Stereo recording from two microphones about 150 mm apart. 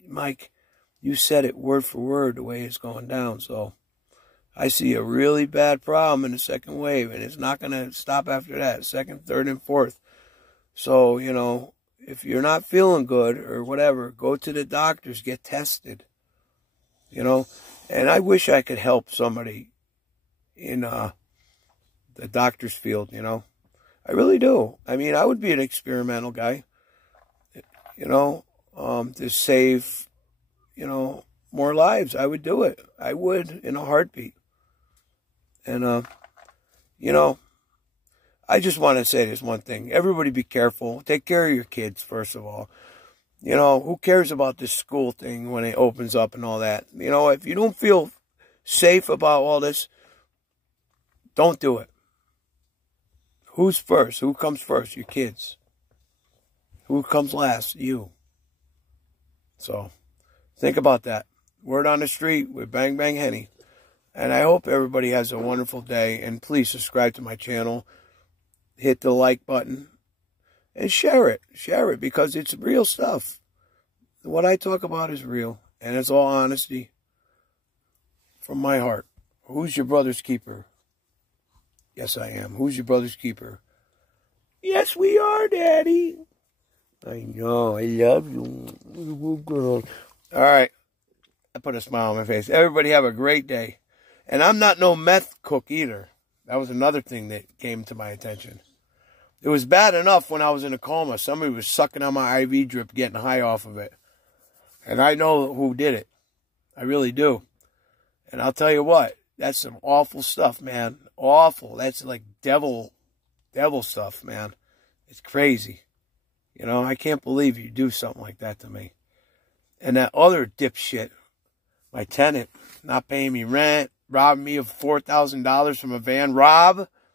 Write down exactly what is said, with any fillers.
Mike, you said it word for word the way it's going down. So I see a really bad problem in the second wave, and it's not going to stop after that, second, third, and fourth. So, you know, if you're not feeling good or whatever, go to the doctors, get tested, you know. And I wish I could help somebody in uh, the doctor's field, you know. I really do. I mean, I would be an experimental guy, you know, um, to save, you know, more lives. I would do it. I would in a heartbeat. And, uh, you know, I just want to say this one thing. Everybody be careful. Take care of your kids, first of all. You know, who cares about this school thing when it opens up and all that? You know, if you don't feel safe about all this, don't do it. Who's first? Who comes first? Your kids. Who comes last? You. So, think about that. Word on the street with Bang Bang Henny. And I hope everybody has a wonderful day. And please subscribe to my channel. Hit the like button. And share it. Share it because it's real stuff. What I talk about is real. And it's all honesty from my heart. Who's your brother's keeper? Yes, I am. Who's your brother's keeper? Yes, we are, Daddy. I know. I love you. All right. I put a smile on my face. Everybody have a great day. And I'm not no meth cook either. That was another thing that came to my attention. It was bad enough when I was in a coma. Somebody was sucking on my I V drip, getting high off of it. And I know who did it. I really do. And I'll tell you what. That's some awful stuff, man. Awful. That's like devil, devil stuff, man. It's crazy. You know, I can't believe you do something like that to me. And that other dipshit, my tenant, not paying me rent, robbing me of four thousand dollars from a van. Rob,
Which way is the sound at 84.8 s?
15° left (ahead or behind).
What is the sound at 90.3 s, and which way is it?
Speech, 20° left (ahead or behind).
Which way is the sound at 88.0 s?
5° right (ahead or behind).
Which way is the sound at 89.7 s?
35° left (ahead or behind).